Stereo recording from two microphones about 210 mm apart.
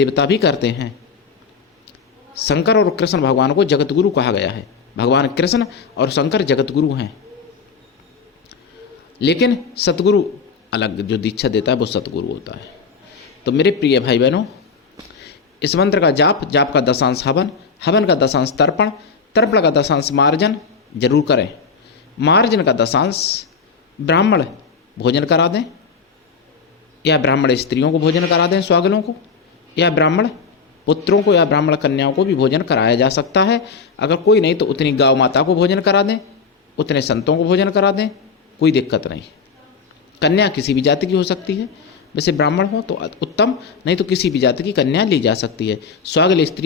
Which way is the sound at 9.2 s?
55° left (ahead or behind).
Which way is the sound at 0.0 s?
55° left (ahead or behind).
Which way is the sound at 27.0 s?
55° left (ahead or behind).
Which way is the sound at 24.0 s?
55° left (ahead or behind).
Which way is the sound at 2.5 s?
55° left (ahead or behind).